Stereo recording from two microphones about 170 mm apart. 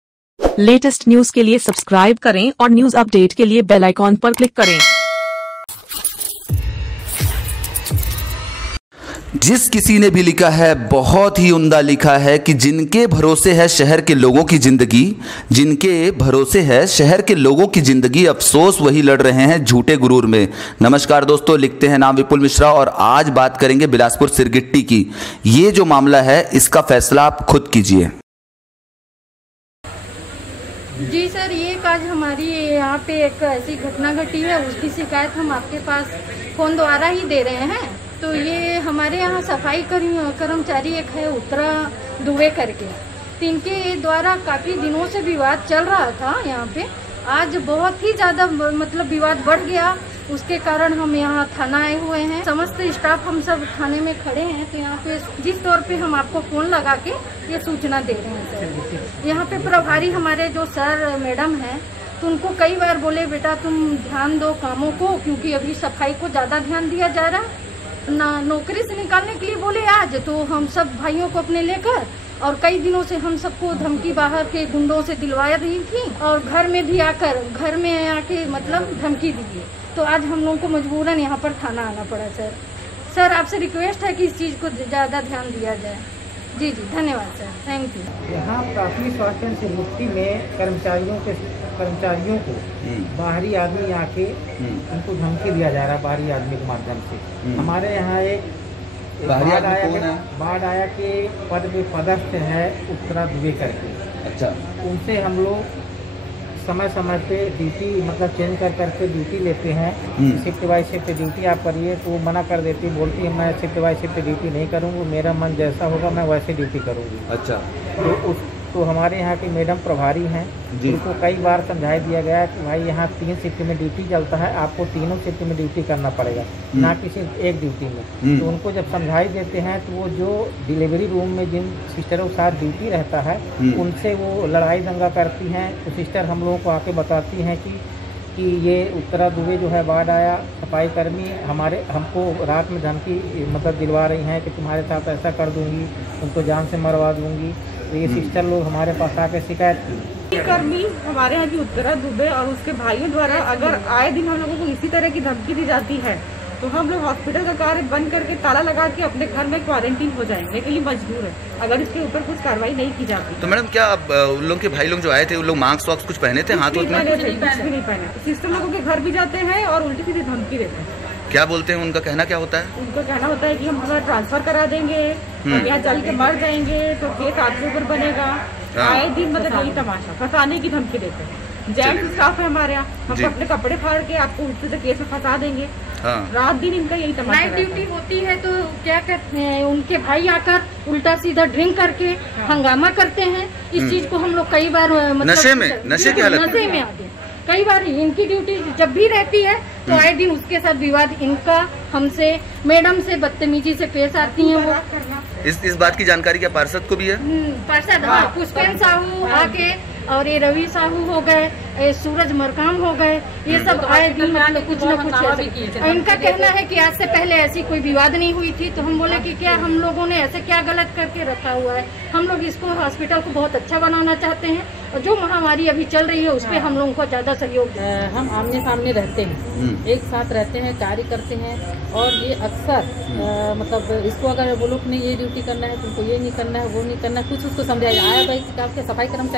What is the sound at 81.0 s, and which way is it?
A woman's voice, centre (ahead or behind).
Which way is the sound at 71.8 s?
Centre (ahead or behind).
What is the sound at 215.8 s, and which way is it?
A woman's voice, 45° left (ahead or behind).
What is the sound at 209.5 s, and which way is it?
A woman's voice, 45° left (ahead or behind).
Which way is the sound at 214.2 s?
20° left (ahead or behind).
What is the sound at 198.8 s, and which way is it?
A woman's voice, 45° left (ahead or behind).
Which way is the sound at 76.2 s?
15° left (ahead or behind).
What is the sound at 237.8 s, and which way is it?
Speech, 25° left (ahead or behind).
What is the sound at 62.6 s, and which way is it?
A woman's voice, 5° right (ahead or behind).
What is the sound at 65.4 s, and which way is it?
A woman's voice, 5° left (ahead or behind).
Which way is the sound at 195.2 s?
10° left (ahead or behind).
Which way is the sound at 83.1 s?
5° right (ahead or behind).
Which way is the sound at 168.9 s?
30° left (ahead or behind).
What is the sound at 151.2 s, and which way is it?
A woman's voice, 35° left (ahead or behind).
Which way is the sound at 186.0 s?
Centre (ahead or behind).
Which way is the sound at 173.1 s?
30° left (ahead or behind).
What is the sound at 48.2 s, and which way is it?
A woman's voice, centre (ahead or behind).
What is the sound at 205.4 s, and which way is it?
A man's voice, 10° left (ahead or behind).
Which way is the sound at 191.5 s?
30° left (ahead or behind).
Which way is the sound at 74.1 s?
Centre (ahead or behind).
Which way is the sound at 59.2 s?
5° right (ahead or behind).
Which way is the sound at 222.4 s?
40° left (ahead or behind).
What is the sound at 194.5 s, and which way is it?
A woman's voice, 30° left (ahead or behind).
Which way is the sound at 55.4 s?
10° left (ahead or behind).